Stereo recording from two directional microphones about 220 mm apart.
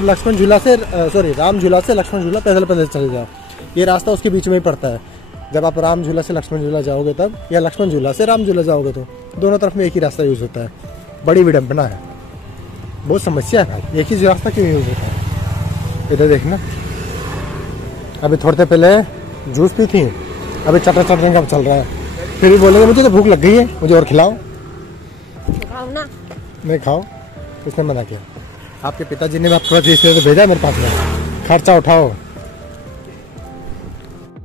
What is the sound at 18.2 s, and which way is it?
Speech, 20° left (ahead or behind).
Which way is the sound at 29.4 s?
45° left (ahead or behind).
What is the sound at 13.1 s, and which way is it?
Speech, 30° left (ahead or behind).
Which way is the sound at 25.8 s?
10° left (ahead or behind).